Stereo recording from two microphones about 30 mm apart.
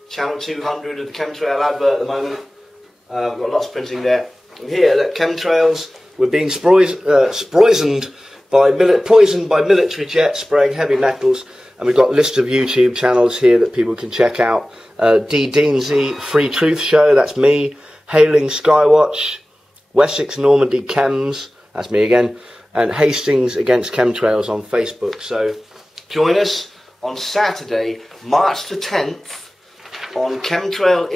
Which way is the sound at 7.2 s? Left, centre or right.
Centre.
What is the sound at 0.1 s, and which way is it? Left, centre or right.
Speech, centre.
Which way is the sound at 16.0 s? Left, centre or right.
Right.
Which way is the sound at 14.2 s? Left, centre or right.
Right.